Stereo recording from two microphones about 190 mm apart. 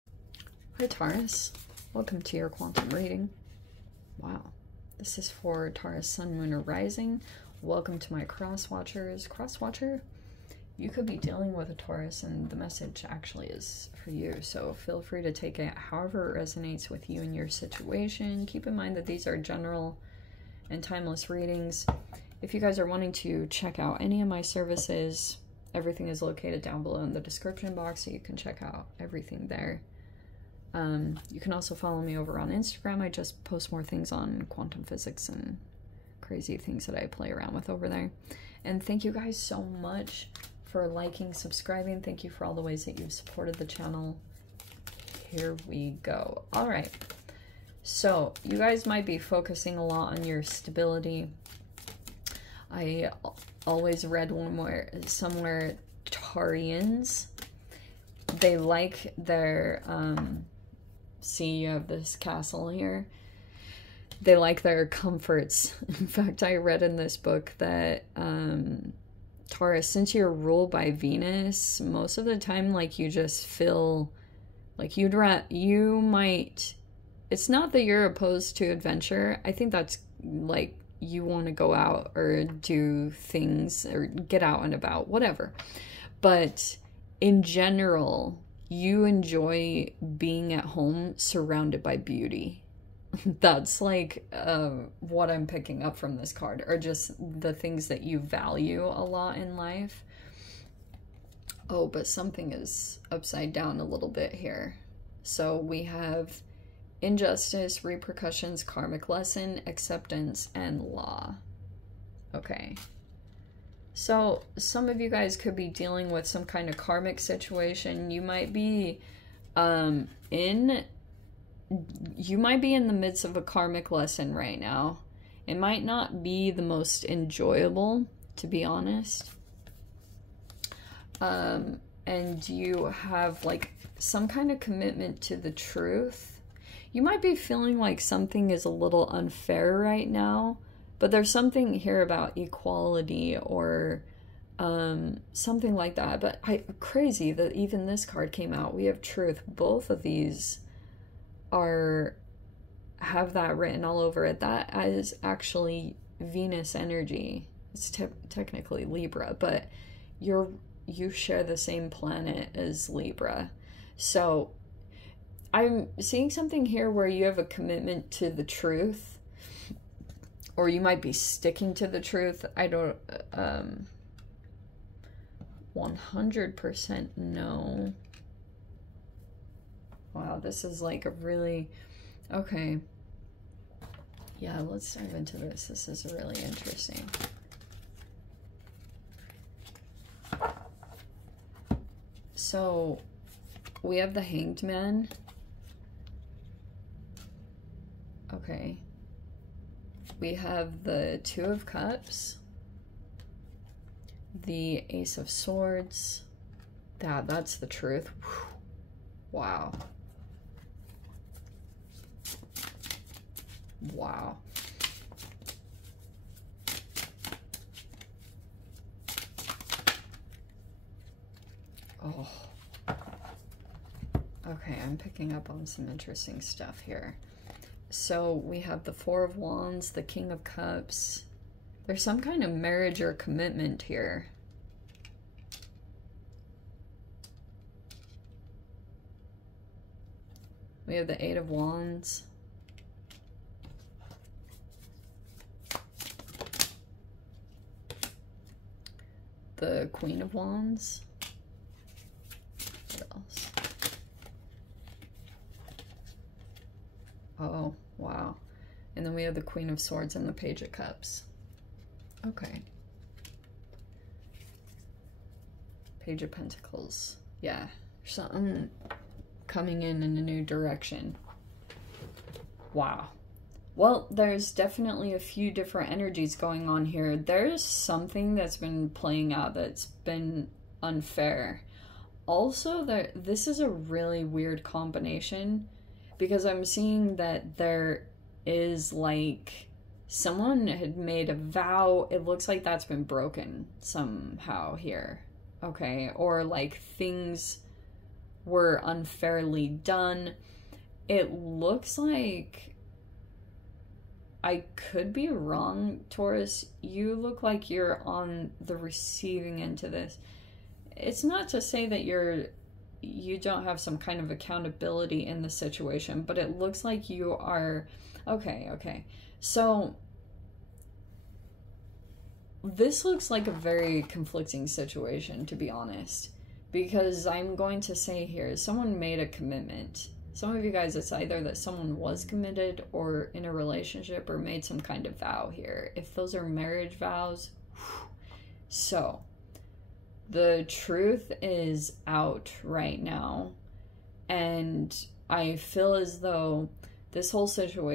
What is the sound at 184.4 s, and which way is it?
Speech, 65° left (ahead or behind).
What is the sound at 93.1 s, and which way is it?
A woman's voice, 40° left (ahead or behind).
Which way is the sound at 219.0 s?
35° left (ahead or behind).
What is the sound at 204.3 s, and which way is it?
Speech, 50° left (ahead or behind).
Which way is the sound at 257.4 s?
60° left (ahead or behind).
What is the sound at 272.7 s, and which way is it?
Speech, 40° left (ahead or behind).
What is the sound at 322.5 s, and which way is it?
Speech, 30° left (ahead or behind).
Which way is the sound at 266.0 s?
55° left (ahead or behind).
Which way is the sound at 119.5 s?
45° left (ahead or behind).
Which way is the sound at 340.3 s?
35° left (ahead or behind).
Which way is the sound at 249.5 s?
50° left (ahead or behind).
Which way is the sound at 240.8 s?
50° left (ahead or behind).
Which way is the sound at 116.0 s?
65° left (ahead or behind).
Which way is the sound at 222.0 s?
65° left (ahead or behind).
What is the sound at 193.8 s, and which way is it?
Speech, 50° left (ahead or behind).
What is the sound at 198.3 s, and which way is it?
Speech, 55° left (ahead or behind).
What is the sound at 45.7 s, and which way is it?
Speech, 65° left (ahead or behind).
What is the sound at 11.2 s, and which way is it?
Speech, 70° left (ahead or behind).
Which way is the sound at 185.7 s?
60° left (ahead or behind).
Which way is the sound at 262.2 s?
65° left (ahead or behind).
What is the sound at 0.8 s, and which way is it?
Speech, 65° left (ahead or behind).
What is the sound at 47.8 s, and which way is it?
Speech, 65° left (ahead or behind).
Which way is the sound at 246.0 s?
30° left (ahead or behind).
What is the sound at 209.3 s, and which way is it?
Speech, 60° left (ahead or behind).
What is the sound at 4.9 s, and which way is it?
Speech, 65° left (ahead or behind).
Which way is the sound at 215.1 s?
30° left (ahead or behind).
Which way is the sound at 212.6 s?
30° left (ahead or behind).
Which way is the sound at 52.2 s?
65° left (ahead or behind).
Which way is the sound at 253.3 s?
35° left (ahead or behind).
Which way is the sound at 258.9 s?
50° left (ahead or behind).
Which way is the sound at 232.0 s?
70° left (ahead or behind).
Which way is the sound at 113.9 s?
65° left (ahead or behind).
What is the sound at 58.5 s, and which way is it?
Speech, 65° left (ahead or behind).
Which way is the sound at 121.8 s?
45° left (ahead or behind).